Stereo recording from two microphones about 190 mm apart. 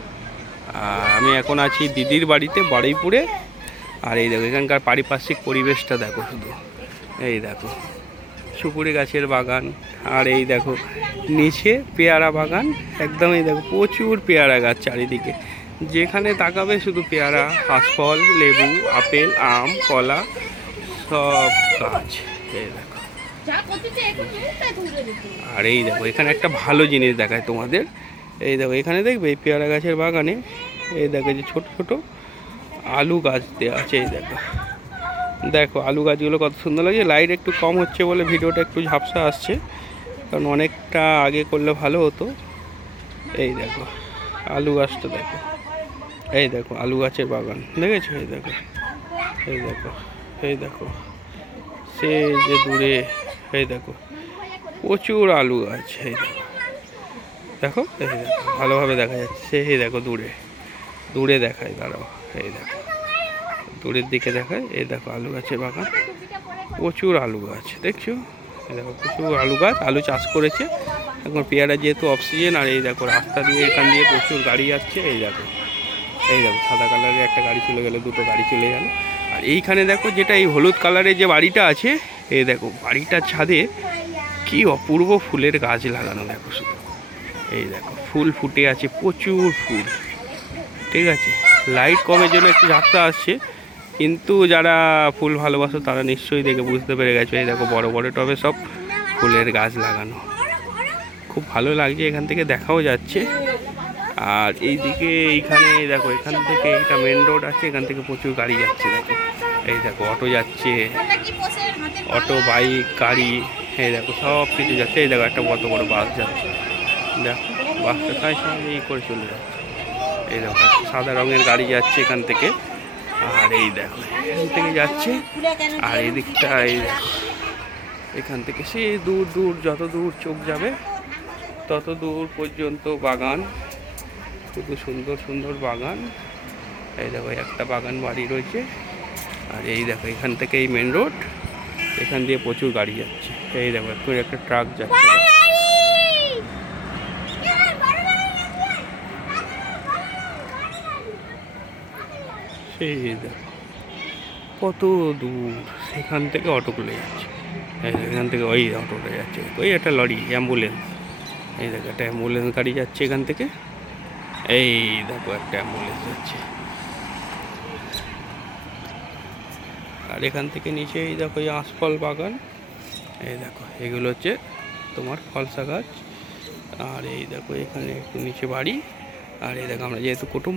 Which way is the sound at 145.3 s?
30° left (ahead or behind).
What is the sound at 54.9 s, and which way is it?
Speech, 5° left (ahead or behind).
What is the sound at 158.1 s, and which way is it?
Speech, 5° right (ahead or behind).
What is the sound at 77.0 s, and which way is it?
Speech, 25° right (ahead or behind).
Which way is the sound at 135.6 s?
5° left (ahead or behind).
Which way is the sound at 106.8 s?
15° left (ahead or behind).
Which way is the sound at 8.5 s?
5° right (ahead or behind).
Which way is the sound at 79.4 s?
Centre (ahead or behind).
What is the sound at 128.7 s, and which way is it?
Speech, 5° right (ahead or behind).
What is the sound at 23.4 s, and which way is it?
Dog, 55° right (ahead or behind).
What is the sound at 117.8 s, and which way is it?
Speech, 5° right (ahead or behind).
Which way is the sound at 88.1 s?
5° left (ahead or behind).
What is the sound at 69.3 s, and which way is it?
Speech, centre (ahead or behind).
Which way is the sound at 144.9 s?
40° left (ahead or behind).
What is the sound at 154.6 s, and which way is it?
Speech, 10° right (ahead or behind).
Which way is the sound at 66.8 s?
5° left (ahead or behind).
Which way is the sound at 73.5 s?
45° right (ahead or behind).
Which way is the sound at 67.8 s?
5° left (ahead or behind).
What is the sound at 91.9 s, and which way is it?
Speech, 30° right (ahead or behind).